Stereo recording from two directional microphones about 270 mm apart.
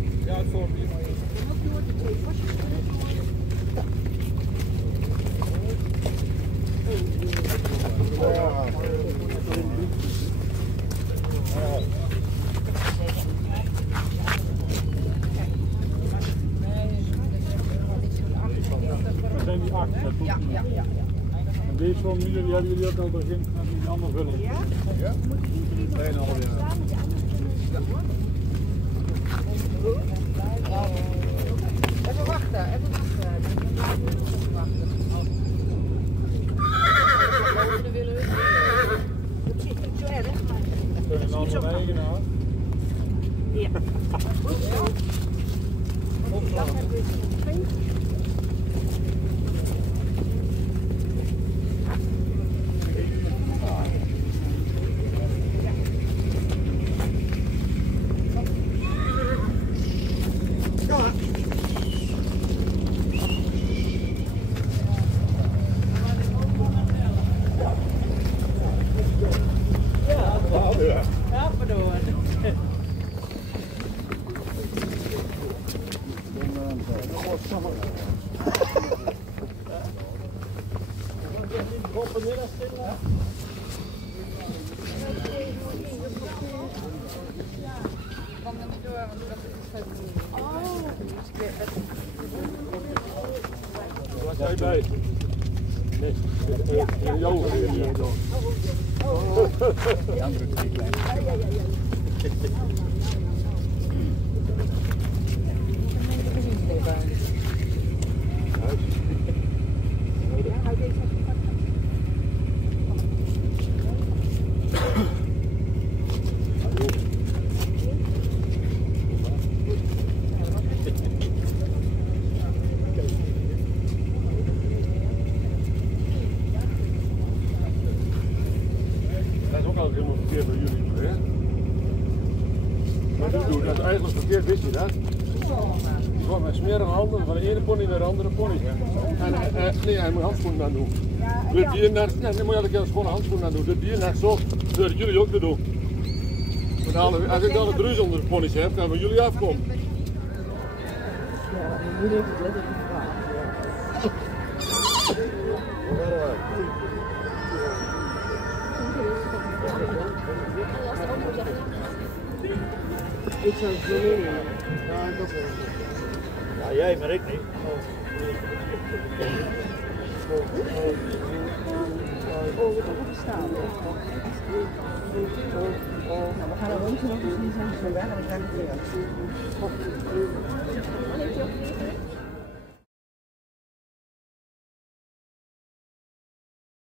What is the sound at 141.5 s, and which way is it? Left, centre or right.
Speech, centre.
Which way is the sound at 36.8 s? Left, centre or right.
Left.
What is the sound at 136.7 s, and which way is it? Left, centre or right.
Speech, left.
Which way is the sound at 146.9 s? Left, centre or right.
Centre.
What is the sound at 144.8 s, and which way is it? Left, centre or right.
Speech, centre.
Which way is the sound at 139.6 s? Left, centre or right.
Centre.